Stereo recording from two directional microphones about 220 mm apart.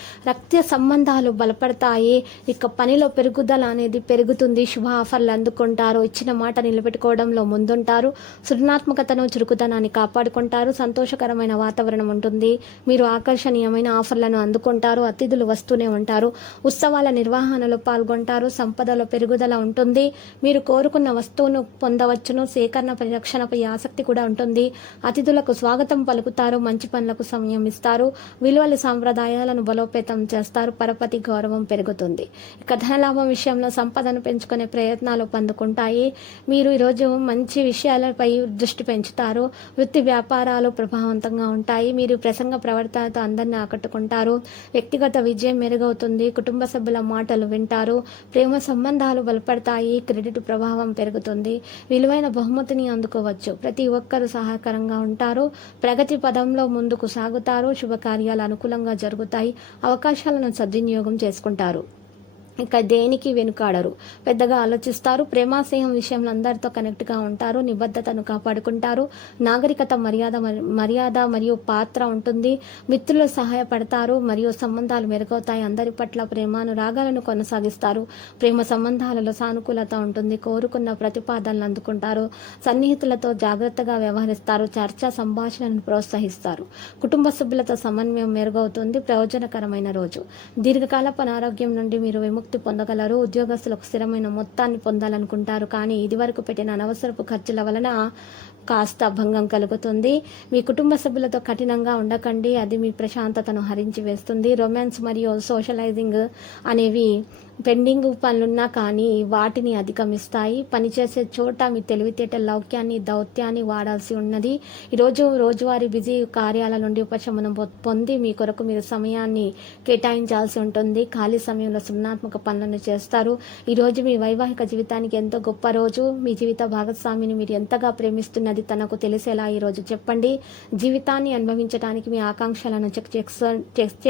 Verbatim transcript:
రక్త సంబంధాలు బలపడతాయి. ఇక పనిలో పెరుగుదల అనేది పెరుగుతుంది. శుభ ఆఫర్లు అందుకుంటారు. ఇచ్చిన మాట నిలబెట్టుకోవడంలో ముందుంటారు. సృజనాత్మకతను చురుకుదనాన్ని కాపాడుకుంటారు. సంతోషకరమైన వాతావరణం ఉంటుంది. మీరు ఆకర్షణీయమైన ఆఫర్లను అందుకుంటారు. అతిథులు వస్తూనే ఉంటారు. ఉత్సవాల నిర్వహణలో పాల్గొంటారు. సంపదలో పెరుగుదల ఉంటుంది. మీరు కోరుకున్న వస్తువును పొందవచ్చును. సేకరణ పరిరక్షణపై ఆసక్తి కూడా ఉంటుంది. అతిథులకు స్వాగతం పలుకుతారు. మంచి పనులకు సమయం ఇస్తారు. విలువల సాంప్రదాయాలను బలోపేతం చేస్తారు. పరపతి గౌరవం పెరుగుతుంది. ఇక ధనలాభం విషయంలో సంపదను పెంచుకునే ప్రయత్నాలు పొందుకుంటాయి. మీరు ఈరోజు మంచి విషయాలపై దృష్టి పెంచుతారు. వృత్తి వ్యాపారాలు ప్రభావవంతంగా ఉంటాయి. మీరు ప్రసంగ ప్రవర్తనతో అందరినీ ఆకట్టుకుంటారు. వ్యక్తిగత విజయం మెరుగవుతుంది. కుటుంబ సభ్యుల మాటలు వింటారు. ప్రేమ సంబంధాలు బలపడతాయి. క్రెడిట్ ప్రభావం పెరుగుతుంది. విలువైన బహుమతిని అందుకోవచ్చు. ప్రతి ఒక్కరూ సహాయకరంగా ఉంటారు. ప్రగతి పదంలో ముందుకు సాగుతారు. శుభకార్యాలు అనుకూలంగా జరుగుతాయి. అవకాశాలను సద్వినియోగం చేసుకుంటారు. ఇక దేనికి వెనుకాడరు. పెద్దగా ఆలోచిస్తారు. ప్రేమాశయం విషయంలో అందరితో కనెక్ట్గా ఉంటారు. నిబద్ధతను కాపాడుకుంటారు. నాగరికత మర్యాద మర్యాద మరియు పాత్ర ఉంటుంది. మిత్రులు సహాయపడతారు మరియు సంబంధాలు మెరుగవుతాయి. అందరి పట్ల ప్రేమానురాగాలను కొనసాగిస్తారు. ప్రేమ సంబంధాలలో సానుకూలత ఉంటుంది. కోరుకున్న ప్రతిపాదనలు అందుకుంటారు. సన్నిహితులతో జాగ్రత్తగా వ్యవహరిస్తారు. చర్చా సంభాషణను ప్రోత్సహిస్తారు. కుటుంబ సభ్యులతో సమన్వయం మెరుగవుతుంది. ప్రయోజనకరమైన రోజు. దీర్ఘకాలపు అనారోగ్యం నుండి మీరు విముక్తి పొందగలరు. ఉద్యోగస్తులకు స్థిరమైన మొత్తాన్ని పొందాలనుకుంటారు. కానీ ఇదివరకు పెట్టిన అనవసరపు ఖర్చుల వలన కాస్త భంగం కలుగుతుంది. మీ కుటుంబ సభ్యులతో కఠినంగా ఉండకండి. అది మీ ప్రశాంతతను హరించి వేస్తుంది. రొమాన్స్ మరియు సోషలైజింగ్ అనేవి పెండింగ్ పనులున్నా కానీ వాటిని అధిగమిస్తాయి. పనిచేసే చోట మీ తెలివితేటల లౌక్యాన్ని దౌత్యాన్ని వాడాల్సి ఉన్నది. ఈరోజు రోజువారీ బిజీ కార్యాల నుండి ఉపశమనం పొంది మీ కొరకు మీరు సమయాన్ని కేటాయించాల్సి ఉంటుంది. ఖాళీ సమయంలో సృజనాత్మక పనులను చేస్తారు. ఈరోజు మీ వైవాహిక జీవితానికి ఎంతో గొప్ప రోజు. మీ జీవిత భాగస్వామిని మీరు ఎంతగా ప్రేమిస్తున్నది తనకు తెలిసేలా ఈరోజు చెప్పండి. జీవితాన్ని అనుభవించడానికి మీ ఆకాంక్షలను చెక్ చెక్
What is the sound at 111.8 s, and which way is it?
A woman's voice, 40° left (ahead or behind).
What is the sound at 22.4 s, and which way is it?
Speech, 40° left (ahead or behind).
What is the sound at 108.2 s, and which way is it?
A woman's voice, 40° left (ahead or behind).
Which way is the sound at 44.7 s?
40° left (ahead or behind).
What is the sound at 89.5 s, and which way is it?
A woman's voice, 45° left (ahead or behind).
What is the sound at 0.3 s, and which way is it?
A woman's voice, 40° left (ahead or behind).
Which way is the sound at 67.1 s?
40° left (ahead or behind).